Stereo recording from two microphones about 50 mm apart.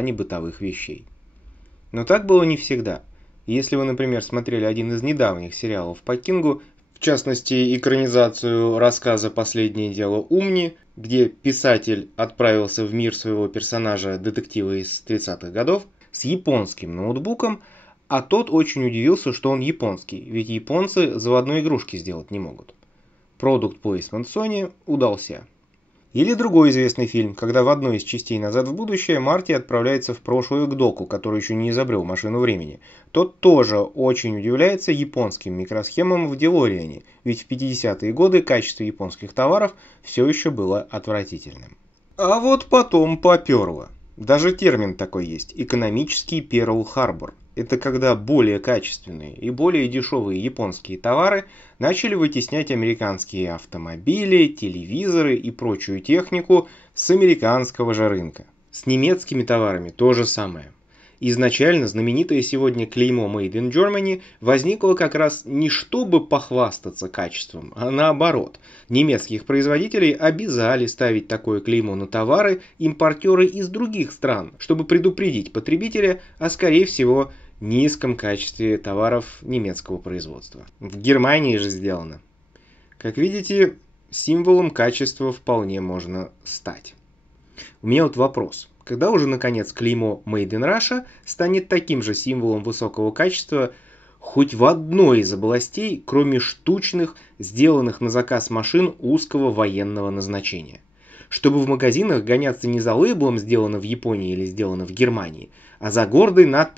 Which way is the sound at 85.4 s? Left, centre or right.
Left.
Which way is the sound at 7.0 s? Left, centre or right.
Left.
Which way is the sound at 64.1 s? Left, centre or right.
Left.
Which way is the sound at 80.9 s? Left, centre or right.
Left.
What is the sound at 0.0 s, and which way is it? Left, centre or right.
Speech, left.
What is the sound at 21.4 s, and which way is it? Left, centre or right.
Speech, left.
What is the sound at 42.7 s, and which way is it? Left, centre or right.
Speech, left.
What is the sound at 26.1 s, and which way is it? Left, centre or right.
Speech, left.